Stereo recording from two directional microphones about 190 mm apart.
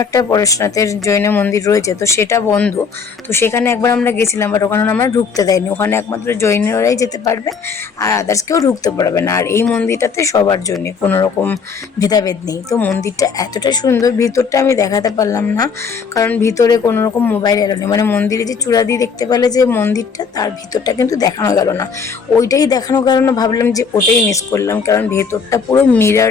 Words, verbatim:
একটা পরেশনাথের জৈন মন্দির রয়েছে, তো সেটা বন্ধ। তো সেখানে একবার আমরা গেছিলাম, বাট ওখানে আমরা ঢুকতে দেয়নি। ওখানে একমাত্র জৈনরাই যেতে পারবে, আর আদার্স কেউ ঢুকতে পারবে না। আর এই মন্দিরটাতে সবার জন্য কোনো রকম ভেদাভেদ নেই। তো মন্দিরটা এতটা সুন্দর, ভিতরটা আমি দেখাতে পারলাম না কারণ ভিতরে কোনো রকম মোবাইল এলো নেই। মানে মন্দিরে যে চূড়া দিয়ে দেখতে পেলে যে মন্দিরটা, তার ভিতরটা কিন্তু দেখানো গেল না। ওইটাই দেখানো গেল না, ভাবলাম যে ওটাই মিস করলাম, কারণ ভেতরটা পুরো মিরার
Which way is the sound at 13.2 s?
20° left (ahead or behind).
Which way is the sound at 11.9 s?
20° left (ahead or behind).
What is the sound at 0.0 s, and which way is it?
Speech, 15° left (ahead or behind).